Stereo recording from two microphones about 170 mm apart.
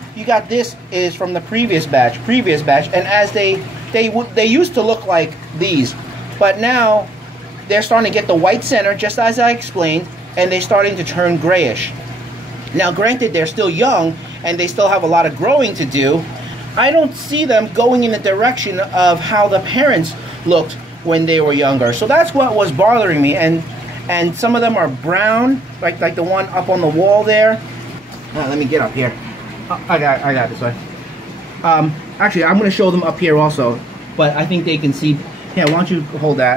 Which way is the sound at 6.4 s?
80° right.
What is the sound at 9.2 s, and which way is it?
Speech, 80° right.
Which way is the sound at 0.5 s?
65° right (ahead or behind).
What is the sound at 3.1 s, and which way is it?
Speech, 90° right.